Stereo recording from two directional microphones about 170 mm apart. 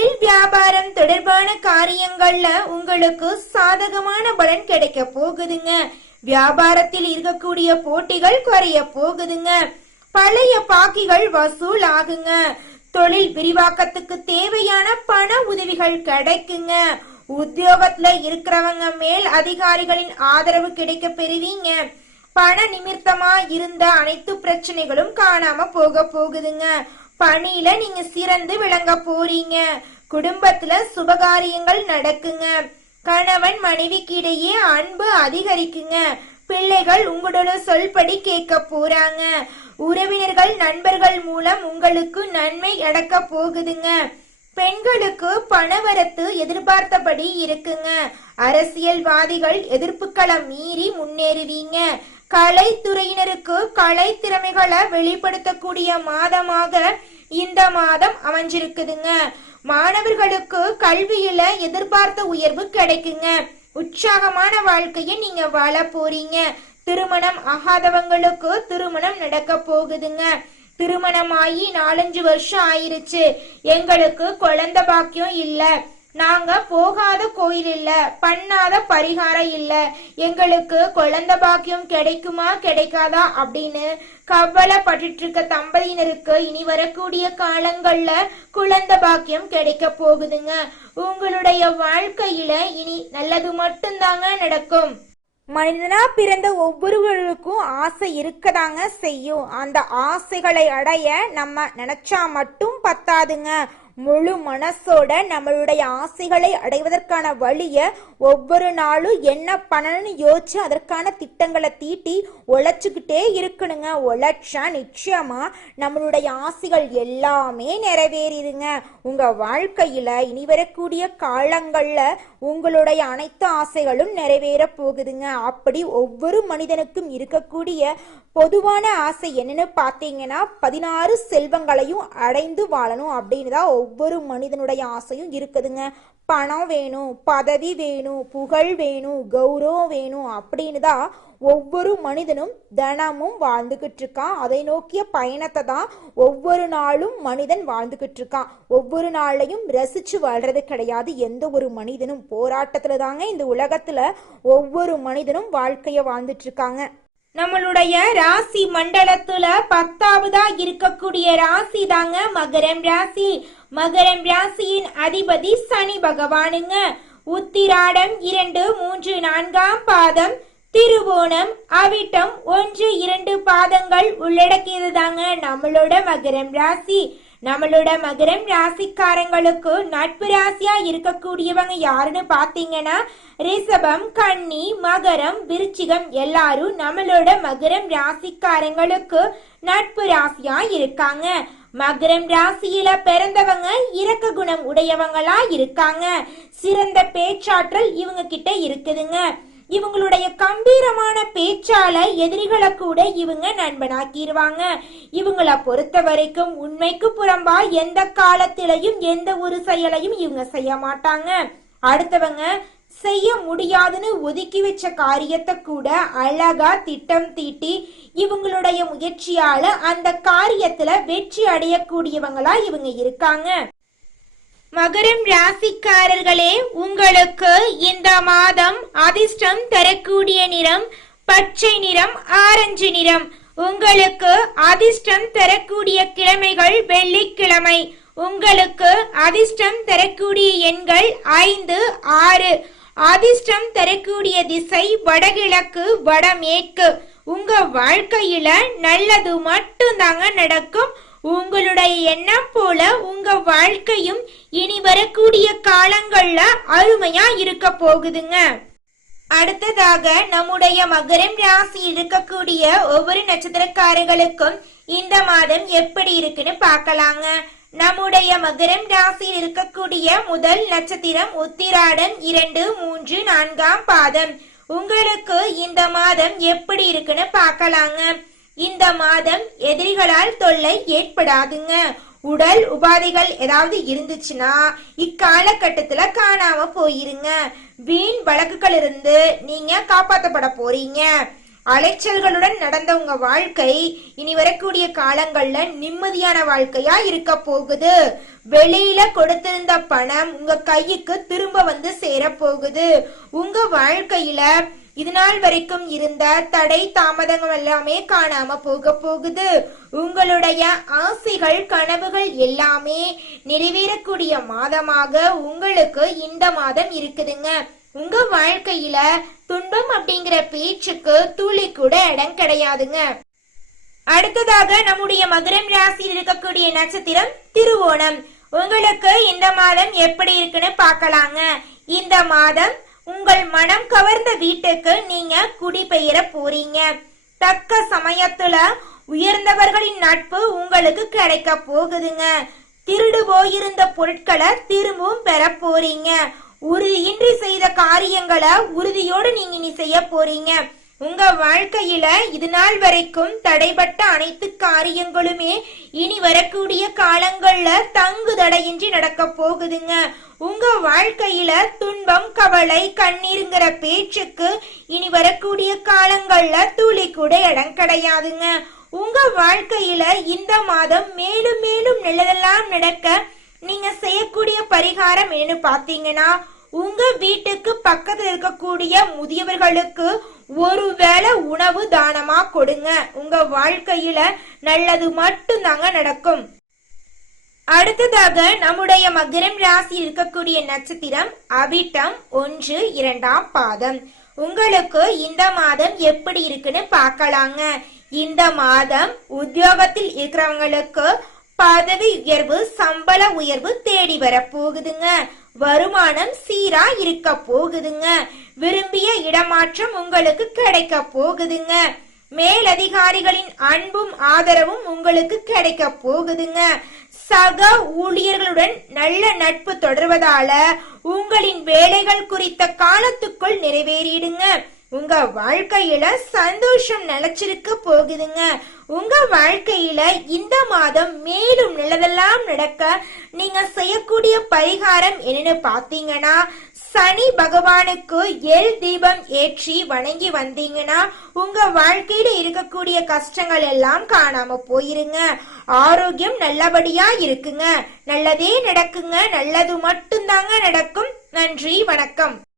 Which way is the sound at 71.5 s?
15° right (ahead or behind).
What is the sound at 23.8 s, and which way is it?
A woman's voice, 15° right (ahead or behind).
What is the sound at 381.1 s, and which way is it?
A woman's voice, 10° right (ahead or behind).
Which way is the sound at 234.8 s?
5° left (ahead or behind).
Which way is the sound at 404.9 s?
15° right (ahead or behind).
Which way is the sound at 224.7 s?
Centre (ahead or behind).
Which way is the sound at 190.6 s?
5° right (ahead or behind).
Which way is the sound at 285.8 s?
15° right (ahead or behind).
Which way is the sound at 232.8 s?
Centre (ahead or behind).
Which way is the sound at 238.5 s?
5° left (ahead or behind).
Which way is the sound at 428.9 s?
15° right (ahead or behind).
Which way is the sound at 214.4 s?
Centre (ahead or behind).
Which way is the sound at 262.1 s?
20° right (ahead or behind).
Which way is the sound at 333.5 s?
15° right (ahead or behind).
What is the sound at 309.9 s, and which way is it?
A woman's voice, 15° right (ahead or behind).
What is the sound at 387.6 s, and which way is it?
A woman's voice, 15° right (ahead or behind).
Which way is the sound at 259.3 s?
20° right (ahead or behind).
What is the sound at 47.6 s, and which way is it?
A woman's voice, 20° right (ahead or behind).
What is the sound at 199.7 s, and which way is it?
A woman's voice, centre (ahead or behind).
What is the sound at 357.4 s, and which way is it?
A woman's voice, 15° right (ahead or behind).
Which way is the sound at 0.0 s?
15° right (ahead or behind).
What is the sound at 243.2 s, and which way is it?
A woman's voice, 5° left (ahead or behind).